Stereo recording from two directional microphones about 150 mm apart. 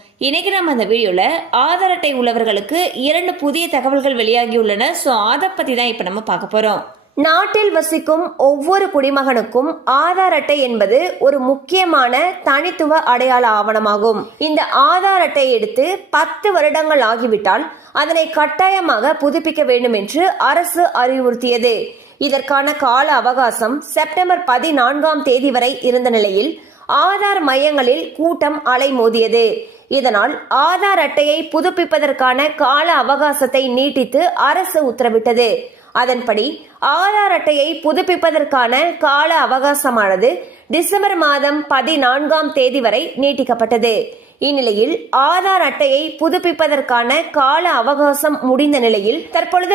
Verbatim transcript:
இன்னைக்கு நம்ம அந்த வீடியோவில் ஆதார் அட்டை உள்ளவர்களுக்கு இரண்டு புதிய தகவல்கள் வெளியாகியுள்ளன. ஸோ அதை பற்றி தான் இப்போ நம்ம பார்க்க போகிறோம். நாட்டில் வசிக்கும் ஒவ்வொரு குடிமகனுக்கும் ஆதார் அட்டை என்பது ஒரு முக்கியமான தனித்துவ அடையாள ஆவணமாகும். இந்த ஆதார் அட்டை எடுத்து பத்து வருடங்கள் ஆகிவிட்டால் அதனை கட்டாயமாக புதுப்பிக்க வேண்டும் என்று அரசு அறிவுறுத்தியது. இதற்கான கால அவகாசம் செப்டம்பர் பதினான்காம் தேதி வரை இருந்த நிலையில் ஆதார் மையங்களில் கூட்டம் அலைமோதியது. இதனால் ஆதார் அட்டையை புதுப்பிப்பதற்கான கால அவகாசத்தை நீட்டித்து அரசு உத்தரவிட்டது. அதன்படி ஆதார் அட்டையை புதுப்பிப்பதற்கான கால அவகாசமானது டிசம்பர் மாதம் பதினான்காம் தேதி வரை நீட்டிக்கப்பட்டது. இந்நிலையில் ஆதார் அட்டையை புதுப்பிப்பதற்கான கால அவகாசம் முடிந்த நிலையில் தற்பொழுது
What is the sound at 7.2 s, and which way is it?
A woman's voice, 25° right (ahead or behind).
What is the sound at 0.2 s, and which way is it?
A woman's voice, 45° right (ahead or behind).